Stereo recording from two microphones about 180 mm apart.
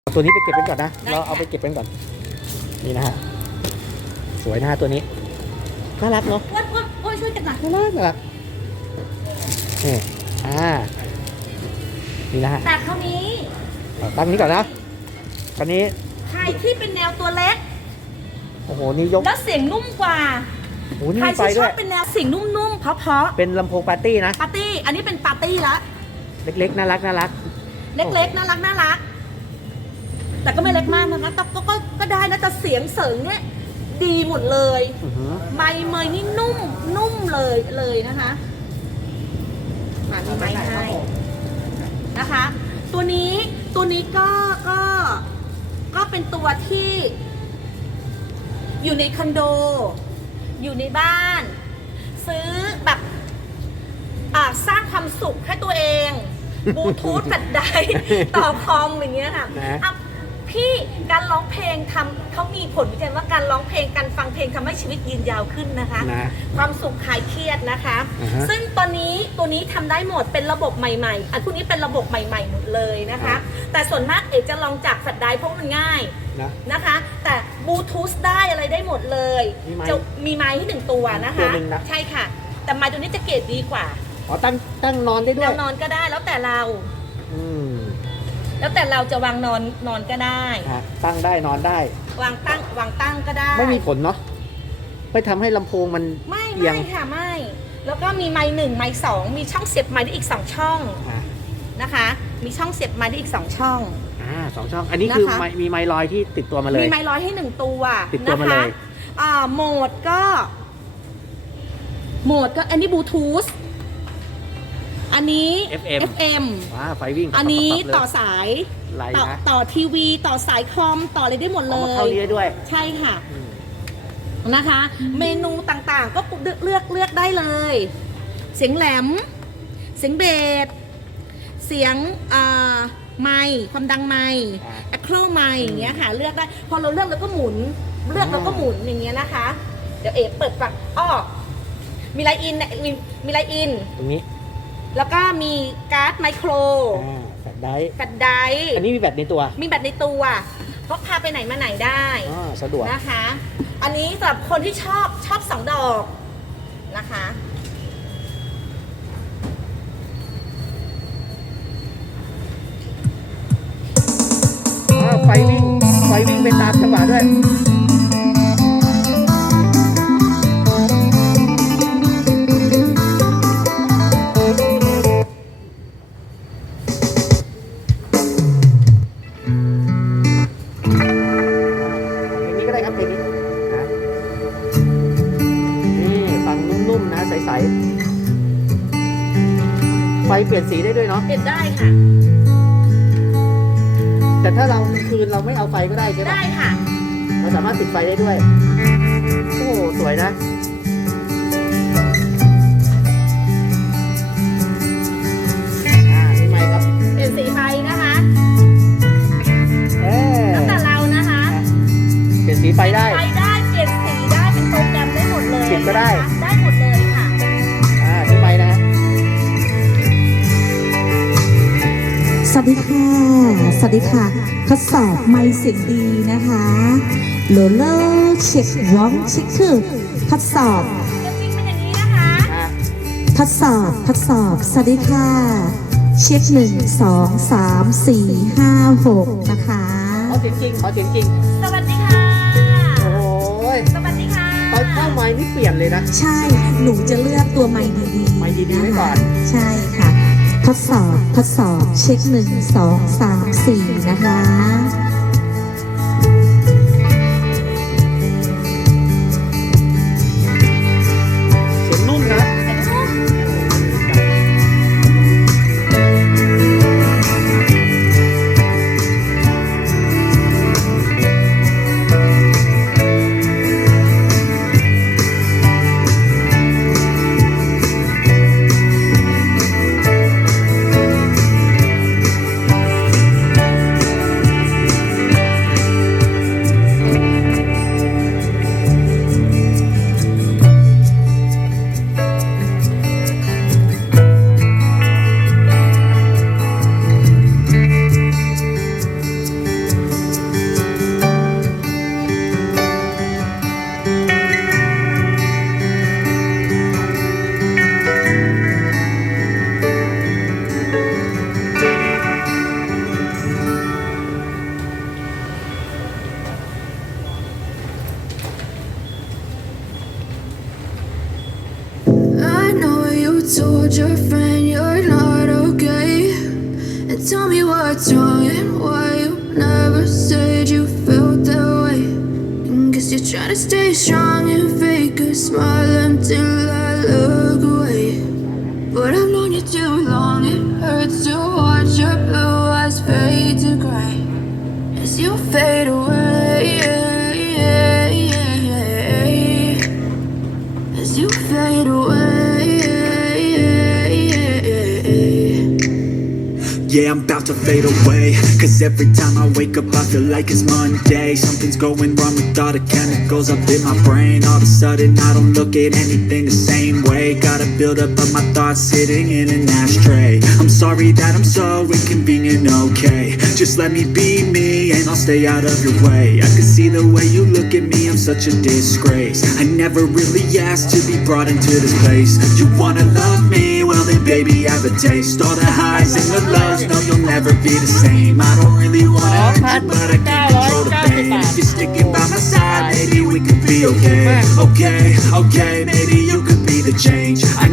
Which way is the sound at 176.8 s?
15° left (ahead or behind).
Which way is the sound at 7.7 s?
30° left (ahead or behind).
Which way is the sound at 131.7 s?
50° right (ahead or behind).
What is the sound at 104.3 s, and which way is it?
Speech, 5° left (ahead or behind).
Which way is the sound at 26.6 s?
10° left (ahead or behind).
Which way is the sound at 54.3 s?
5° right (ahead or behind).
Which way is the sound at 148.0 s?
5° left (ahead or behind).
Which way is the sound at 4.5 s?
10° left (ahead or behind).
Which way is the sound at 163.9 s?
10° left (ahead or behind).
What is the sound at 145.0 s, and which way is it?
A woman's voice, 5° left (ahead or behind).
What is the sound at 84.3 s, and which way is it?
Speech, 30° left (ahead or behind).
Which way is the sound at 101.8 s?
Centre (ahead or behind).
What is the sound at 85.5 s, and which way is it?
A woman's voice, centre (ahead or behind).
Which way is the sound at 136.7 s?
25° right (ahead or behind).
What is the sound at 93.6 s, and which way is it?
Speech, 25° left (ahead or behind).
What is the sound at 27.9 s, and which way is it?
A woman's voice, 30° right (ahead or behind).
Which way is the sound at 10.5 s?
15° left (ahead or behind).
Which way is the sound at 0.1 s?
15° left (ahead or behind).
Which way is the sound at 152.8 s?
10° left (ahead or behind).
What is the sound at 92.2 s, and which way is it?
A woman's voice, centre (ahead or behind).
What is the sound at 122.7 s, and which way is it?
A woman's voice, 30° right (ahead or behind).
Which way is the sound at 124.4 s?
25° right (ahead or behind).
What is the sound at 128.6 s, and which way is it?
A woman's voice, 45° right (ahead or behind).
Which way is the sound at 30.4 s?
20° right (ahead or behind).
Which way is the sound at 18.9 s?
20° left (ahead or behind).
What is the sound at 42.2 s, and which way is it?
A woman's voice, 5° right (ahead or behind).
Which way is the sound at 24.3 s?
Centre (ahead or behind).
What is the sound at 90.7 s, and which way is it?
Speech, 35° left (ahead or behind).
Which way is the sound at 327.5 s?
Centre (ahead or behind).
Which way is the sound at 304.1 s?
Centre (ahead or behind).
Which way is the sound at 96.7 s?
10° right (ahead or behind).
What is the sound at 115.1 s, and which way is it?
A woman's voice, 30° right (ahead or behind).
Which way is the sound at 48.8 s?
15° right (ahead or behind).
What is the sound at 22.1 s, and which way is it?
A woman's voice, 5° right (ahead or behind).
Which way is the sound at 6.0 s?
30° left (ahead or behind).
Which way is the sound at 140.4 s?
Centre (ahead or behind).